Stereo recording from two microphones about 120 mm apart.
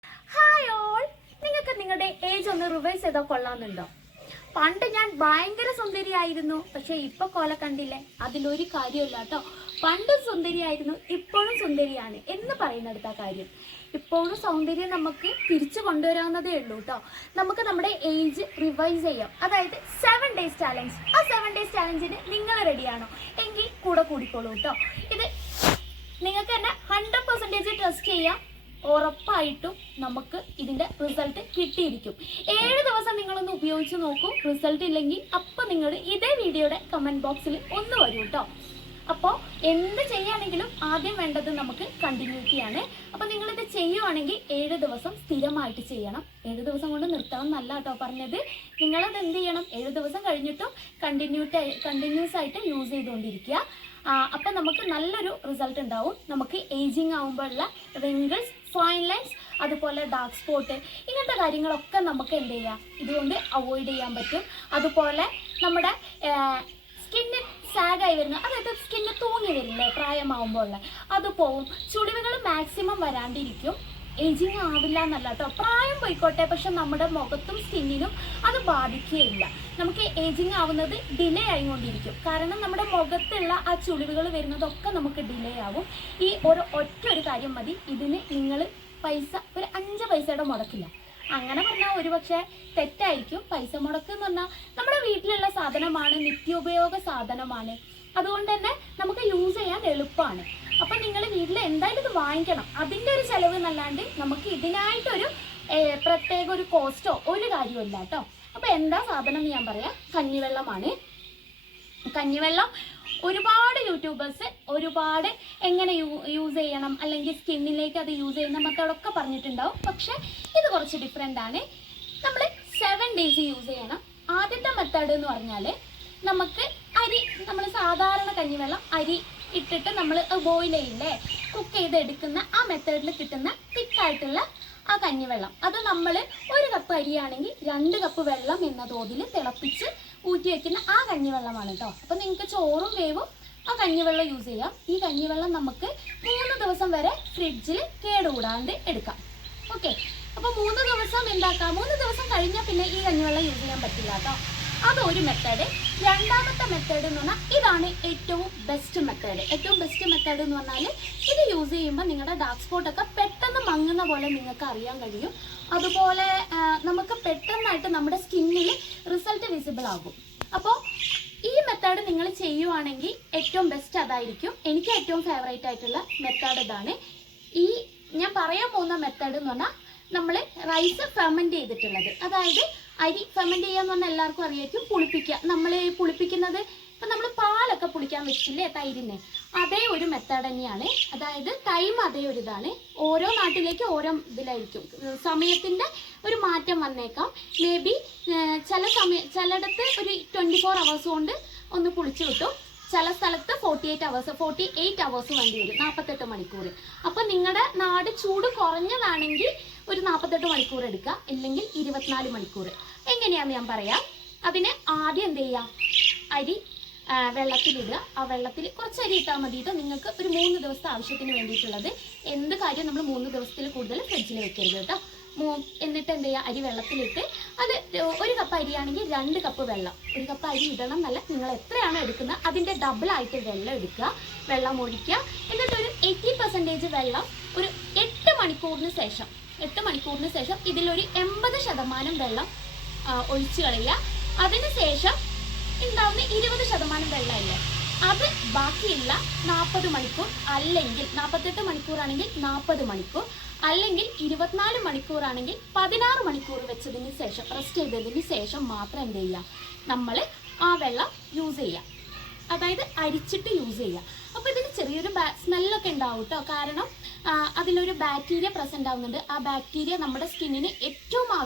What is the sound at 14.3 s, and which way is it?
A woman's voice, 20° left (ahead or behind).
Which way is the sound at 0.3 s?
20° left (ahead or behind).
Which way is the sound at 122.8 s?
10° left (ahead or behind).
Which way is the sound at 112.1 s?
Centre (ahead or behind).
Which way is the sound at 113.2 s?
Centre (ahead or behind).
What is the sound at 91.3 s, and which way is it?
A child's voice, 15° left (ahead or behind).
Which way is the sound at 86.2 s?
10° left (ahead or behind).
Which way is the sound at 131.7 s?
35° left (ahead or behind).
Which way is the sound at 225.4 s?
5° left (ahead or behind).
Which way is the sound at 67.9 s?
10° left (ahead or behind).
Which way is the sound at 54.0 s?
15° left (ahead or behind).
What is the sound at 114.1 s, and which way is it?
A woman's voice, 5° left (ahead or behind).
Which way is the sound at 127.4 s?
15° left (ahead or behind).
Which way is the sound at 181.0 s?
5° left (ahead or behind).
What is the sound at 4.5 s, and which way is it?
A woman's voice, 25° left (ahead or behind).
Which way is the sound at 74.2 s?
10° left (ahead or behind).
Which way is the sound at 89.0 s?
10° left (ahead or behind).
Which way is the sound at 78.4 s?
10° left (ahead or behind).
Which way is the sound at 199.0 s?
15° left (ahead or behind).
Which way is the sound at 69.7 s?
10° left (ahead or behind).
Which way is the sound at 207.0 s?
15° left (ahead or behind).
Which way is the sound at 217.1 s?
10° left (ahead or behind).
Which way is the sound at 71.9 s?
10° left (ahead or behind).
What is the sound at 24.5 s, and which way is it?
A woman's voice, 20° left (ahead or behind).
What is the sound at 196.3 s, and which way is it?
Speech, 5° left (ahead or behind).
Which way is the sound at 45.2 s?
10° left (ahead or behind).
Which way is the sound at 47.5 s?
10° left (ahead or behind).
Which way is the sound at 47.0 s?
5° right (ahead or behind).